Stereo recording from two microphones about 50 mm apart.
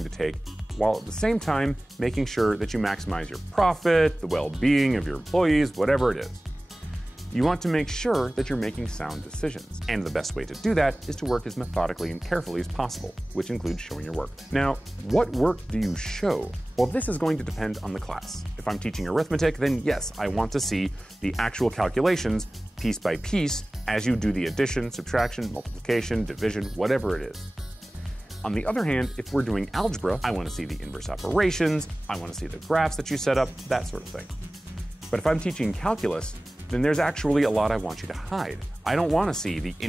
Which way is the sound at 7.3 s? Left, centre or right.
Centre.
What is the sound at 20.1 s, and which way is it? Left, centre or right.
Speech, centre.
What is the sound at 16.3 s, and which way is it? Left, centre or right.
Speech, centre.